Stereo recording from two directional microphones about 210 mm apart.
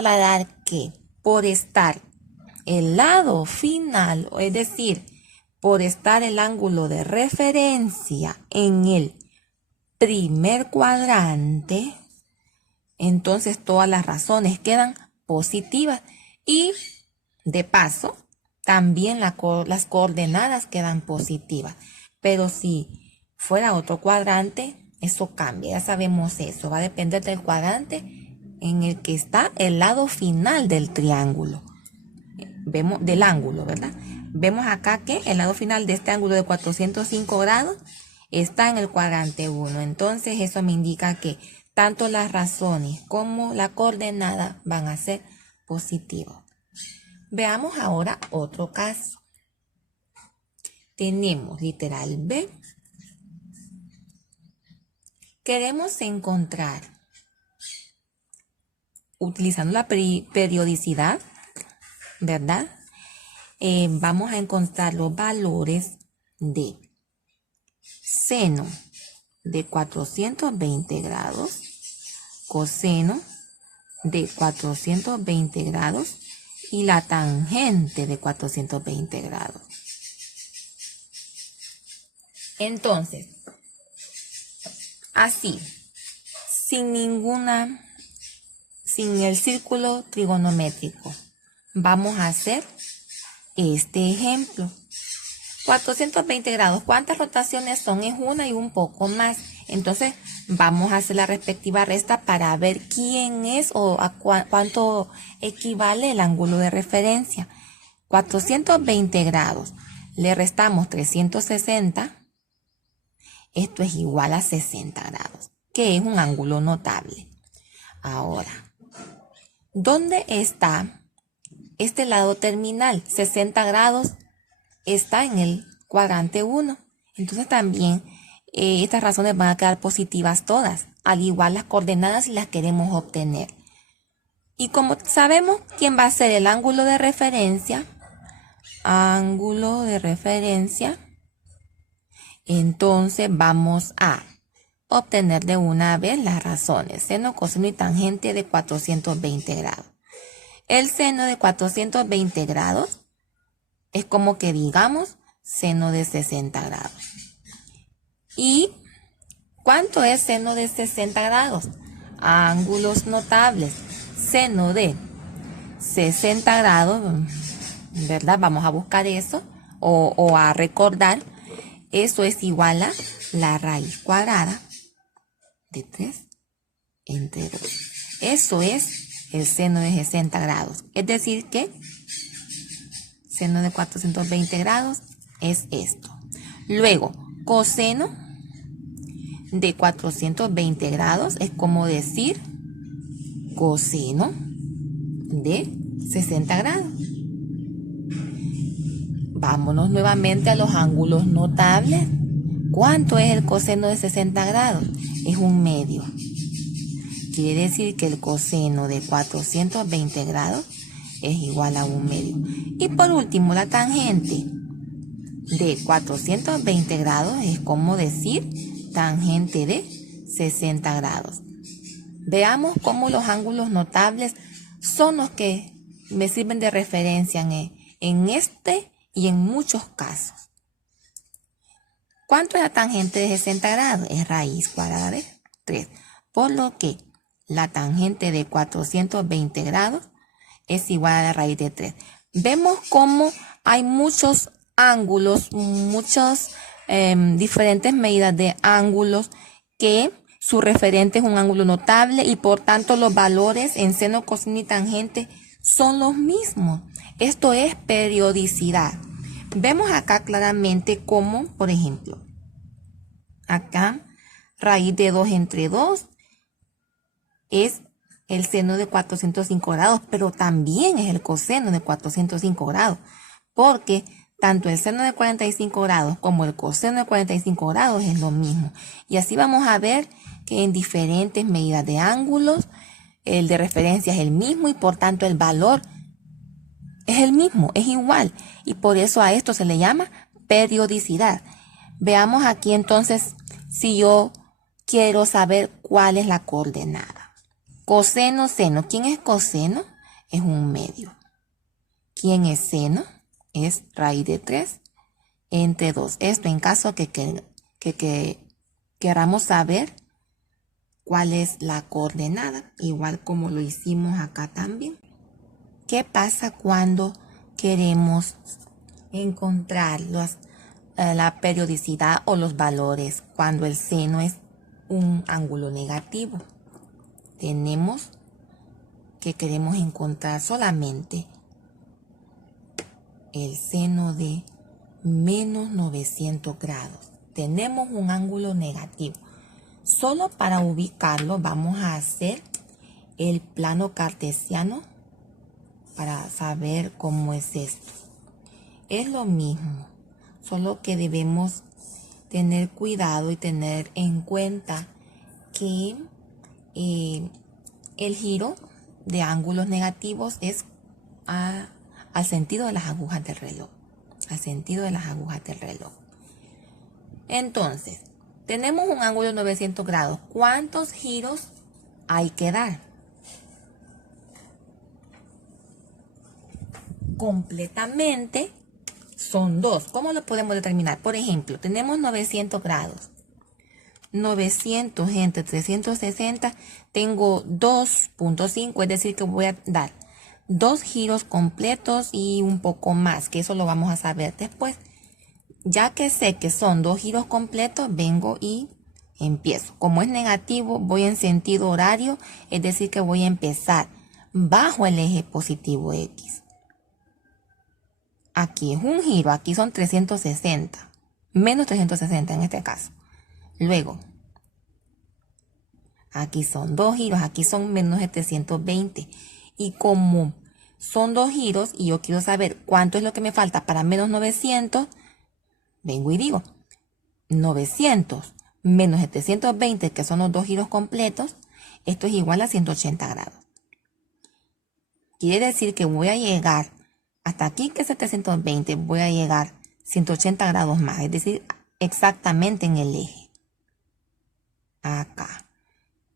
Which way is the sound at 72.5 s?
45° right (ahead or behind).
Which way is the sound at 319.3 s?
40° right (ahead or behind).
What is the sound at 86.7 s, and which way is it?
Speech, 40° right (ahead or behind).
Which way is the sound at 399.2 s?
35° right (ahead or behind).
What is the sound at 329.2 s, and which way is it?
A woman's voice, 45° right (ahead or behind).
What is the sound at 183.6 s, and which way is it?
A woman's voice, 50° right (ahead or behind).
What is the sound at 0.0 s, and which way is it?
A woman's voice, 35° right (ahead or behind).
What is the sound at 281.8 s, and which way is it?
A woman's voice, 45° right (ahead or behind).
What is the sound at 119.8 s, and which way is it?
A woman's voice, 40° right (ahead or behind).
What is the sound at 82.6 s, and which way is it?
Speech, 35° right (ahead or behind).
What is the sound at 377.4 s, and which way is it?
A woman's voice, 40° right (ahead or behind).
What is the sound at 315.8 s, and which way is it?
Speech, 40° right (ahead or behind).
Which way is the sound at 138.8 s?
40° right (ahead or behind).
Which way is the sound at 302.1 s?
45° right (ahead or behind).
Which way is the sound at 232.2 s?
45° right (ahead or behind).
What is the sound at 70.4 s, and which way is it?
Speech, 45° right (ahead or behind).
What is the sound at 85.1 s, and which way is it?
Speech, 45° right (ahead or behind).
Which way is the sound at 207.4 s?
40° right (ahead or behind).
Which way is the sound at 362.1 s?
40° right (ahead or behind).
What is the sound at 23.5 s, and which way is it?
Speech, 35° right (ahead or behind).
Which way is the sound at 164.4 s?
45° right (ahead or behind).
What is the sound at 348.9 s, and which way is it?
A woman's voice, 35° right (ahead or behind).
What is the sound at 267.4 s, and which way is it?
A woman's voice, 40° right (ahead or behind).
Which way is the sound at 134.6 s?
40° right (ahead or behind).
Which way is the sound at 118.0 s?
35° right (ahead or behind).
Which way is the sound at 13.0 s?
40° right (ahead or behind).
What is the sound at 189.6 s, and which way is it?
A woman's voice, 45° right (ahead or behind).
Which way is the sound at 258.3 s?
45° right (ahead or behind).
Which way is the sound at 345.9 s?
35° right (ahead or behind).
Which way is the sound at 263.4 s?
40° right (ahead or behind).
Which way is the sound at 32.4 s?
45° right (ahead or behind).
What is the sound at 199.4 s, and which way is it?
A man's voice, 40° right (ahead or behind).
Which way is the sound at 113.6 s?
40° right (ahead or behind).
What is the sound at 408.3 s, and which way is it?
A woman's voice, 40° right (ahead or behind).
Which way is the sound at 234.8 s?
45° right (ahead or behind).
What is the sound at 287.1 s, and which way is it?
A woman's voice, 45° right (ahead or behind).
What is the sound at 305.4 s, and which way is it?
Speech, 45° right (ahead or behind).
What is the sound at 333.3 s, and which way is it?
A woman's voice, 45° right (ahead or behind).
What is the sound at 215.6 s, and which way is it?
A woman's voice, 45° right (ahead or behind).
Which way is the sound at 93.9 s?
40° right (ahead or behind).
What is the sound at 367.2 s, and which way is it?
A woman's voice, 40° right (ahead or behind).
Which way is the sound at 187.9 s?
45° right (ahead or behind).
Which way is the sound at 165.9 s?
45° right (ahead or behind).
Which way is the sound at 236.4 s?
50° right (ahead or behind).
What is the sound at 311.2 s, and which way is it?
Speech, 45° right (ahead or behind).